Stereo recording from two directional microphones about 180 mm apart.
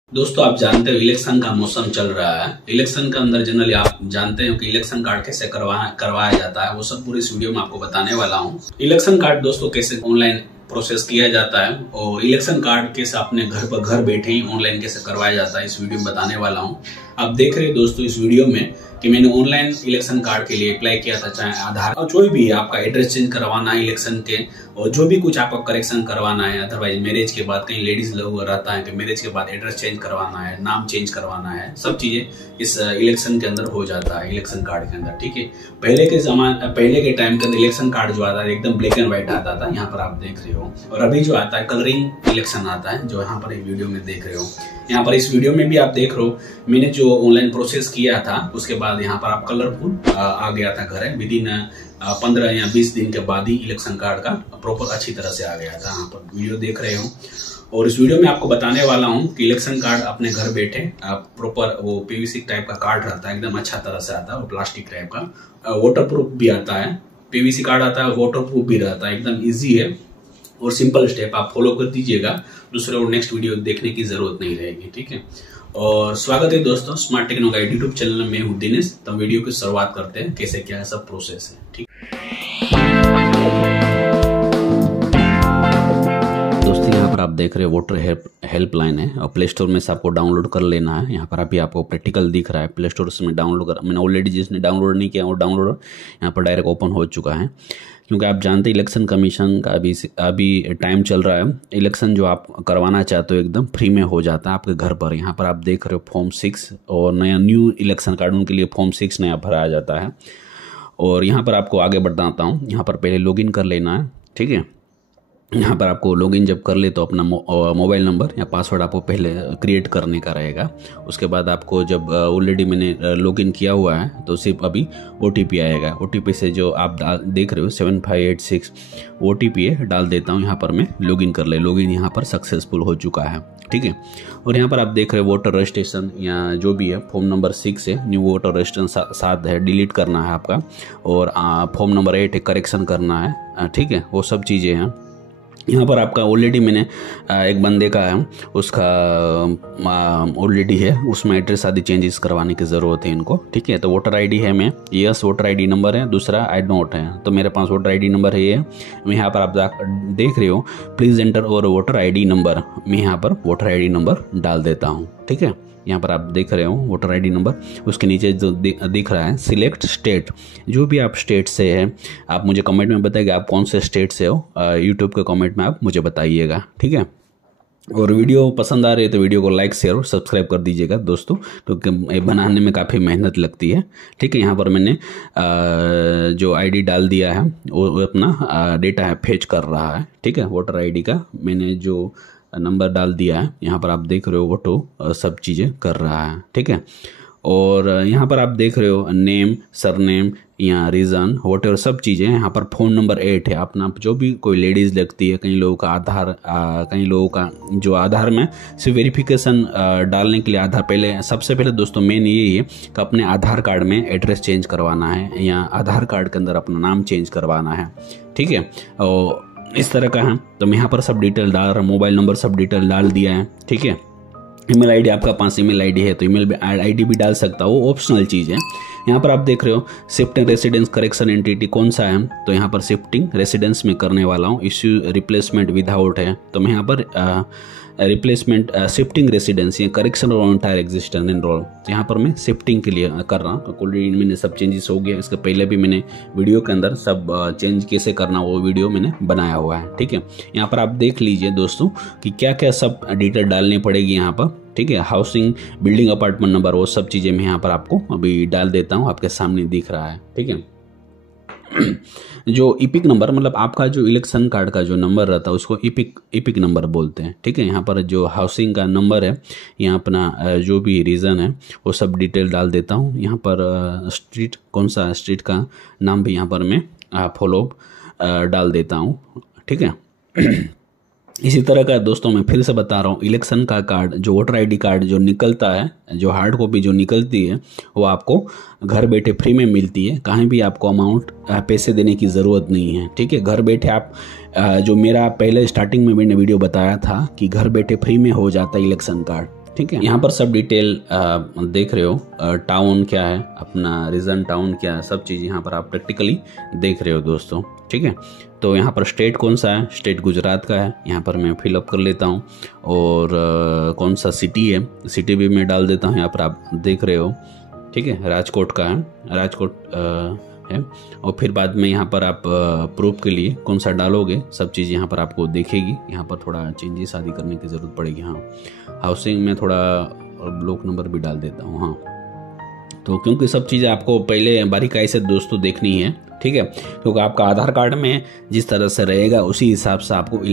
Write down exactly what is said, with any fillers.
दोस्तों आप जानते हो इलेक्शन का मौसम चल रहा है। इलेक्शन के अंदर जनरली आप जानते हो कि इलेक्शन कार्ड कैसे करवा करवाया जाता है, वो सब पूरी इस वीडियो में आपको बताने वाला हूँ। इलेक्शन कार्ड दोस्तों कैसे ऑनलाइन प्रोसेस किया जाता है और इलेक्शन कार्ड कैसे अपने घर पर घर बैठे ही ऑनलाइन कैसे करवाया जाता है, इस वीडियो में बताने वाला हूँ। आप देख रहे हो दोस्तों इस वीडियो में कि मैंने ऑनलाइन इलेक्शन कार्ड के लिए अप्लाई किया था, चाहे आधार और जो भी आपका एड्रेस चेंज करवाना है इलेक्शन के, और जो भी कुछ आपका करेक्शन करवाना है, अदरवाइज मैरिज के बाद कहीं लेडीज लोग रहता है कि मैरिज के बाद एड्रेस चेंज करवाना है, नाम चेंज करवाना है, सब चीजें इस इलेक्शन के अंदर हो जाता है इलेक्शन कार्ड के अंदर। ठीक है, पहले के जमाने पहले के टाइम के अंदर इलेक्शन कार्ड जो आता है एकदम ब्लैक एंड व्हाइट आता था, यहाँ पर आप देख रहे हो, और अभी जो आता है कलरिंग इलेक्शन आता है, जो यहाँ पर एक वीडियो में देख रहे हो। यहाँ पर इस वीडियो में भी आप देख रहे हो मैंने जो ऑनलाइन प्रोसेस किया था, उसके बाद यहाँ पर आप कलरफुल आ गया था घर है, विद इन पंद्रह या बीस दिन के बाद ही इलेक्शन कार्ड का प्रॉपर अच्छी तरह से आ गया था। यहाँ पर वीडियो देख रहे हो, और इस वीडियो में आपको बताने वाला हूँ कि इलेक्शन कार्ड अपने घर बैठे आप प्रॉपर, वो पीवीसी टाइप का कार्ड रहता है, एकदम अच्छा तरह से आता है, वो प्लास्टिक टाइप का, वाटर प्रूफ भी आता है, पीवीसी कार्ड आता है, वाटर प्रूफ भी रहता है, एकदम ईजी है और सिंपल स्टेप आप फॉलो कर दीजिएगा, दूसरे और नेक्स्ट वीडियो देखने की जरूरत नहीं रहेगी। ठीक है, और स्वागत है दोस्तों smart techno guide YouTube channel में, हूँ दिनेश। तो वीडियो की शुरुआत करते हैं कैसे क्या है सब प्रोसेस है। ठीक दोस्तों यहाँ पर आप देख रहे हैं वोटर हेल्पलाइन है, और प्ले स्टोर में से आपको डाउनलोड कर लेना है। यहाँ पर अभी आपको प्रैक्टिकल दिख रहा है, प्ले स्टोर से मैं डाउनलोड कर, मैंने ऑलरेडी जिसने डाउनलोड नहीं किया वो डाउनलोड यहाँ पर डायरेक्ट ओपन हो चुका है, क्योंकि आप जानते हैं इलेक्शन कमीशन का अभी अभी टाइम चल रहा है। इलेक्शन जो आप करवाना चाहते हो एकदम फ्री में हो जाता है आपके घर पर। यहाँ पर आप देख रहे हो फॉर्म सिक्स, और नया न्यू इलेक्शन कार्ड उनके लिए फॉर्म सिक्स नया भराया जाता है। और यहाँ पर आपको आगे बताता हूँ, यहाँ पर पहले लॉगिन कर लेना है। ठीक है, यहाँ पर आपको लॉगिन जब कर ले तो अपना मोबाइल नंबर या पासवर्ड आपको पहले क्रिएट करने का रहेगा। उसके बाद आपको जब ऑलरेडी मैंने लॉगिन किया हुआ है तो सिर्फ अभी ओटीपी आएगा। ओटीपी से जो आप देख रहे हो seven five eight six OTP है, डाल देता हूँ। यहाँ पर मैं लॉगिन कर ले, लॉगिन यहाँ पर सक्सेसफुल हो चुका है। ठीक है, और यहाँ पर आप देख रहे हो वोटर रजिस्ट्रेशन या जो भी है, फॉर्म नंबर सिक्स है न्यू वोटर रजिस्ट्रेशन साथ है, डिलीट करना है आपका, और फॉर्म नंबर एट है करेक्शन करना है। ठीक है, वो सब चीज़ें हैं। यहाँ पर आपका ऑलरेडी मैंने एक बंदे का है, उसका ऑलरेडी है, उसमें एड्रेस आदि चेंजेस करवाने की ज़रूरत है इनको। ठीक है, तो वोटर आईडी है मैं, यस वोटर आईडी नंबर है, दूसरा आई डोंट है, तो मेरे पास वोटर आईडी नंबर है ये। मैं यहाँ पर आप देख रहे हो प्लीज़ एंटर और वोटर आईडी नंबर, मैं यहाँ पर वोटर आईडी नंबर डाल देता हूँ। ठीक है, यहाँ पर आप देख रहे हो वोटर आईडी नंबर, उसके नीचे जो दिख रहा है सिलेक्ट स्टेट, जो भी आप स्टेट से है आप मुझे कमेंट में बताइए आप कौन से स्टेट से हो, यूट्यूब के कमेंट में आप मुझे बताइएगा। ठीक है, और वीडियो पसंद आ रही है तो वीडियो को लाइक शेयर और सब्सक्राइब कर दीजिएगा दोस्तों, क्योंकि तो बनाने में काफ़ी मेहनत लगती है। ठीक है, यहाँ पर मैंने आ, जो आईडी डाल दिया है वो अपना डेटा है फेच कर रहा है। ठीक है, वोटर आईडी का मैंने जो नंबर डाल दिया है, यहाँ पर आप देख रहे हो वो तो सब चीज़ें कर रहा है। ठीक है, और यहाँ पर आप देख रहे हो नेम, सरनेम, यहाँ रीज़न, वोट एवर सब चीज़ें। यहाँ पर फ़ोन नंबर ऐड है अपना, जो भी कोई लेडीज़ लगती है, कई लोगों का आधार, कई लोगों का जो आधार में सिर्फ वेरिफिकेशन डालने के लिए आधार, पहले सबसे पहले दोस्तों मेन यही है कि अपने आधार कार्ड में एड्रेस चेंज करवाना है या आधार कार्ड के अंदर अपना नाम चेंज करवाना है। ठीक है, और इस तरह का है। तो मैं यहाँ पर सब डिटेल डाल रहा हूँ, मोबाइल नंबर सब डिटेल डाल दिया है। ठीक है, ईमेल आईडी, आपका पास ईमेल आईडी है तो ईमेल आईडी भी डाल सकता हो, वो ऑप्शनल चीज़ है। यहाँ पर आप देख रहे हो शिफ्टिंग रेसिडेंस करेक्शन एंटिटी कौन सा है, तो यहाँ पर शिफ्टिंग रेसिडेंस में करने वाला हूँ। इश्यू रिप्लेसमेंट विदाउट है तो मैं यहाँ पर रिप्लेसमेंट शिफ्टिंग रेसिडेंस या करेक्शन और एंटायर एग्जिस्टेंस एनरोल, यहाँ पर मैं शिफ्टिंग के लिए कर रहा हूँ। तो ऑलरेडी मैंने सब चेंजेस हो गया, इसके पहले भी मैंने वीडियो के अंदर सब चेंज कैसे करना वो वीडियो मैंने बनाया हुआ है। ठीक है, यहाँ पर आप देख लीजिए दोस्तों कि क्या क्या सब डिटेल डालनी पड़ेगी यहाँ पर। ठीक है, हाउसिंग, बिल्डिंग, अपार्टमेंट नंबर, वो सब चीज़ें मैं यहाँ पर आपको अभी डाल देता हूँ, आपके सामने दिख रहा है। ठीक है, जो इपिक नंबर मतलब आपका जो इलेक्शन कार्ड का जो नंबर रहता है उसको इपिक इपिक नंबर बोलते हैं। ठीक है, यहाँ पर जो हाउसिंग का नंबर है, यहाँ अपना जो भी रीज़न है वो सब डिटेल डाल देता हूँ। यहाँ पर स्ट्रीट कौन सा स्ट्रीट का नाम भी यहाँ पर मैं फॉलो डाल देता हूँ। ठीक है, इसी तरह का दोस्तों मैं फिर से बता रहा हूँ, इलेक्शन का कार्ड जो वोटर आईडी कार्ड जो निकलता है, जो हार्ड कॉपी जो निकलती है वो आपको घर बैठे फ्री में मिलती है, कहीं भी आपको अमाउंट पैसे देने की ज़रूरत नहीं है। ठीक है, घर बैठे आप जो मेरा पहले स्टार्टिंग में मैंने वीडियो बताया था कि घर बैठे फ्री में हो जाता है इलेक्शन कार्ड। ठीक है, यहाँ पर सब डिटेल देख रहे हो, टाउन क्या है, अपना रीजन टाउन क्या है, सब चीज़ यहाँ पर आप प्रैक्टिकली देख रहे हो दोस्तों। ठीक है, तो यहाँ पर स्टेट कौन सा है, स्टेट गुजरात का है, यहाँ पर मैं फिलअप कर लेता हूँ। और कौन सा सिटी है, सिटी भी मैं डाल देता हूँ, यहाँ पर आप देख रहे हो। ठीक है, राजकोट का है, राजकोट है। और फिर बाद में यहाँ पर आप प्रूफ के लिए कौन सा डालोगे सब चीज़ यहाँ पर आपको देखेगी। यहाँ पर थोड़ा चेंजेस आदि करने की ज़रूरत पड़ेगी। हाँ, हाउसिंग में थोड़ा ब्लॉक नंबर भी डाल देता हूँ। हाँ, तो क्योंकि सब चीज़ें आपको पहले बारीकाई से दोस्तों देखनी है। ठीक है, क्योंकि आपका आधार कार्ड में जिस तरह से रहेगा उसी हिसाब से आपको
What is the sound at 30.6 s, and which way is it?
Speech, 5° left (ahead or behind).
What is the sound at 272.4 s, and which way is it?
Speech, 40° right (ahead or behind).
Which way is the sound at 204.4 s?
45° right (ahead or behind).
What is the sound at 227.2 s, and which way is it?
Speech, 40° right (ahead or behind).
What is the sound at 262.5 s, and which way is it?
Speech, 30° right (ahead or behind).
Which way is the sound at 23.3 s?
5° left (ahead or behind).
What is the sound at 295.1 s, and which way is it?
Speech, 40° right (ahead or behind).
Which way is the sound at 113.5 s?
45° right (ahead or behind).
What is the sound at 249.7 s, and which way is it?
Speech, 35° right (ahead or behind).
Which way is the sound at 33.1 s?
Centre (ahead or behind).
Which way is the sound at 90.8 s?
40° right (ahead or behind).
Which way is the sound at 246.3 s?
20° right (ahead or behind).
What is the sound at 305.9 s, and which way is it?
Speech, 35° right (ahead or behind).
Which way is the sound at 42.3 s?
Centre (ahead or behind).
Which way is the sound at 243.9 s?
50° right (ahead or behind).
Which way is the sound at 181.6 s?
45° right (ahead or behind).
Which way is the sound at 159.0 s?
35° right (ahead or behind).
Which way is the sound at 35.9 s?
Centre (ahead or behind).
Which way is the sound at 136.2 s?
10° right (ahead or behind).